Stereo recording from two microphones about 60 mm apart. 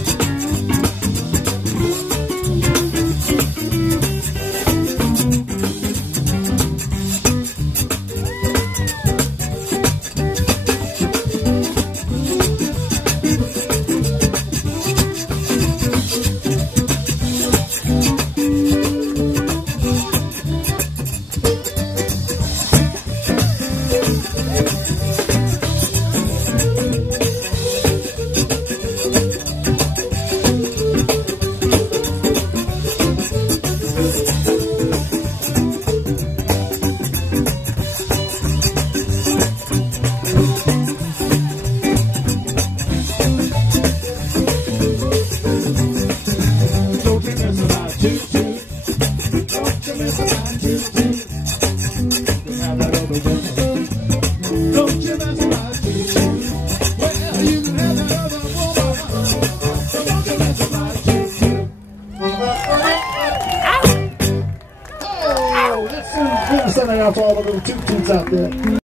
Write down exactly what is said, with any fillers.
Sending out to all the little toot-toots out there.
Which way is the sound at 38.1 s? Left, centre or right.
Right.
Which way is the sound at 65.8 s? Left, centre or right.
Left.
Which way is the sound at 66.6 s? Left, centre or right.
Right.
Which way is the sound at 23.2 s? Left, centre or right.
Right.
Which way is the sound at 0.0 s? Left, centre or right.
Right.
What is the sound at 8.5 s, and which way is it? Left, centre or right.
Music, right.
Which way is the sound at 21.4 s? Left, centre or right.
Right.